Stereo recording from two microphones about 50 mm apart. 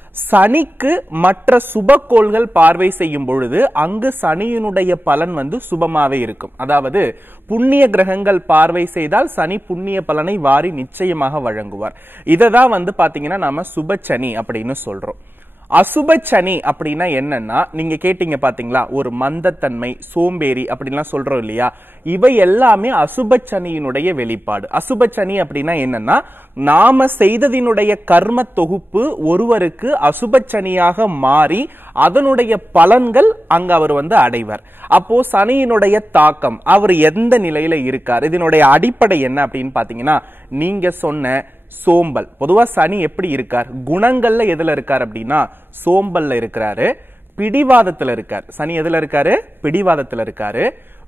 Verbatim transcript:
சனிக்கு மற்ற சுபக்கோள்கள் பார்வை செய்யும் பொழுது அங்கு சனியினுடைய பலன் வந்து சுபமாவே இருக்கும். அதாவது புண்ணிய கிரகங்கள் பார்வை செய்தால் சனி புண்ணிய பலனை வாரி நிச்சயமாக வழங்குவார். இததான் வந்து பாத்தீங்கன்னா நாம சுப சனி அப்படின்னு சொல்றோம். அசுப சனி அப்படின்னா என்னன்னா, நீங்க கேட்டீங்க பாத்தீங்களா, ஒரு மந்தத்தன்மை, சோம்பேறி அப்படின்லாம் சொல்றோம் இல்லையா, இவை எல்லாமே அசுப சனியினுடைய வெளிப்பாடு. அசுப சனி அப்படின்னா என்னன்னா, நாம செய்ததினுடைய கர்ம தொகுப்பு ஒருவருக்கு அசுப சனியாக மாறி அதனுடைய பலன்கள் அங்க அவர் வந்து அடைவார். அப்போ சனியினுடைய தாக்கம் அவர் எந்த நிலையில இருக்கார், இதனுடைய அடிப்படை என்ன அப்படின்னு பாத்தீங்கன்னா, நீங்க சொன்ன சோம்பல். பொதுவா சனி எப்படி இருக்கார், குணங்கள்ல எதுல இருக்கார் அப்படின்னா சோம்பல்ல இருக்கிறாரு, பிடிவாதத்துல இருக்கார். சனி எதுல இருக்காரு, பிடிவாதத்துல இருக்காரு.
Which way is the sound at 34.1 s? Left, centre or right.
Right.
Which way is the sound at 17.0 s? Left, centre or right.
Right.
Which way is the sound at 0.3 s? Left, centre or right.
Right.